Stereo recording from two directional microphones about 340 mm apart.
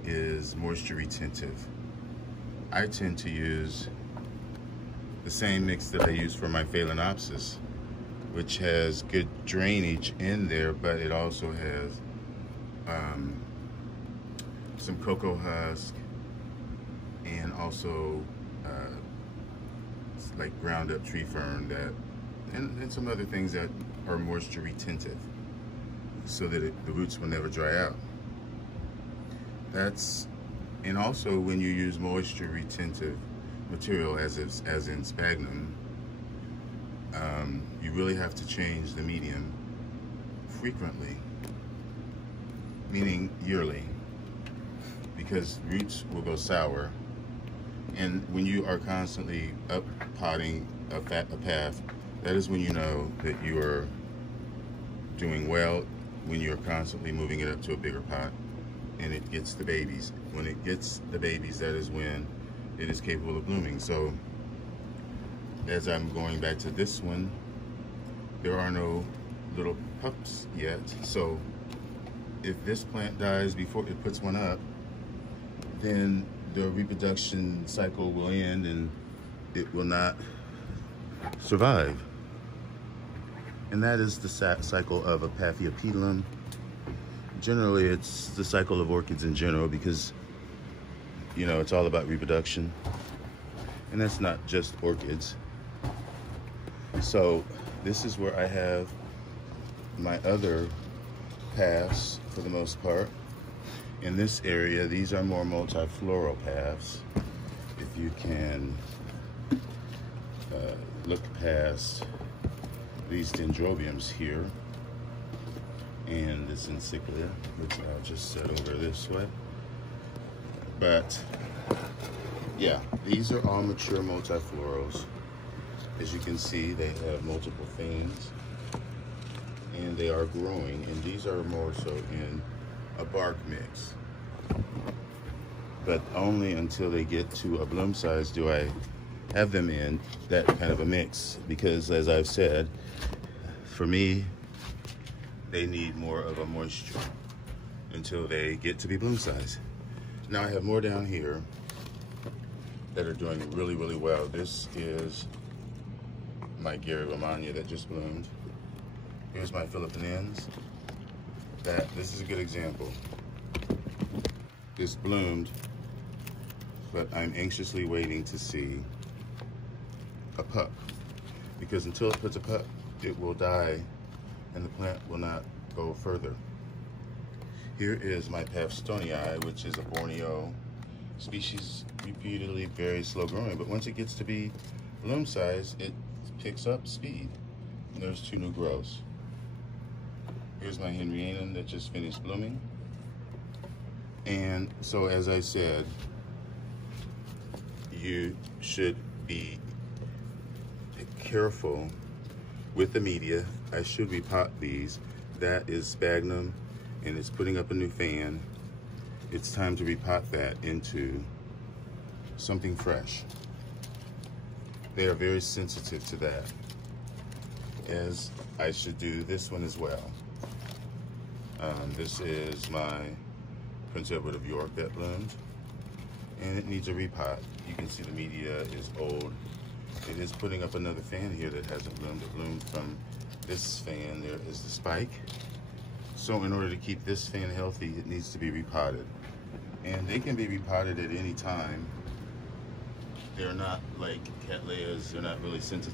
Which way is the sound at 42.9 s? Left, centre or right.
Centre.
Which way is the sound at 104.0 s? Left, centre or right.
Centre.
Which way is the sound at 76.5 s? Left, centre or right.
Centre.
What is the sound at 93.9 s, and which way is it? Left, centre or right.
Speech, centre.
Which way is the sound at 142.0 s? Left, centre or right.
Left.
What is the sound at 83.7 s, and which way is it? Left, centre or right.
Speech, centre.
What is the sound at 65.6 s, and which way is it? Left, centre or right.
Speech, centre.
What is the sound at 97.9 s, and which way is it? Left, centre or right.
Speech, centre.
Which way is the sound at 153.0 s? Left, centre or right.
Centre.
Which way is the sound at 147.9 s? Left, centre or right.
Centre.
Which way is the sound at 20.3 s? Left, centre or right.
Centre.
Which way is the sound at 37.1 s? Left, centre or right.
Centre.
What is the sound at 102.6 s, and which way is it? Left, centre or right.
Speech, left.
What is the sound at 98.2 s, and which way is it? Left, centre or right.
Speech, centre.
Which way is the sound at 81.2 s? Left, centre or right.
Centre.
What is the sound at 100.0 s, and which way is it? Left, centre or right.
Speech, centre.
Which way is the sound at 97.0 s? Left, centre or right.
Centre.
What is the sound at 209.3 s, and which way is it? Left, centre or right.
Speech, centre.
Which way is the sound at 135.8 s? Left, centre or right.
Centre.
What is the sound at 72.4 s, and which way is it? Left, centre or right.
Speech, centre.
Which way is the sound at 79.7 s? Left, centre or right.
Centre.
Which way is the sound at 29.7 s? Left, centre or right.
Centre.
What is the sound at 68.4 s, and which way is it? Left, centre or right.
Speech, centre.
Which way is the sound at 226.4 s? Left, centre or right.
Centre.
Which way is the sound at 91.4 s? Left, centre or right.
Centre.